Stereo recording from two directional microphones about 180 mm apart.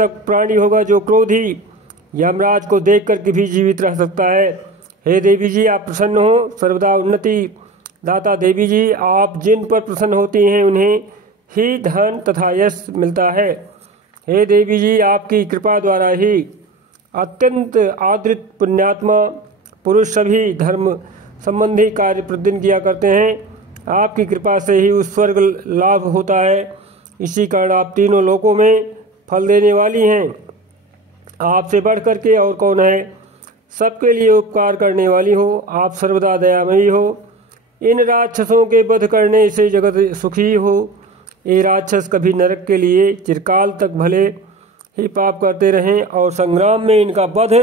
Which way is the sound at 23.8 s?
50° right (ahead or behind).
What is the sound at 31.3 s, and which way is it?
Speech, 50° right (ahead or behind).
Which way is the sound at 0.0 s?
50° right (ahead or behind).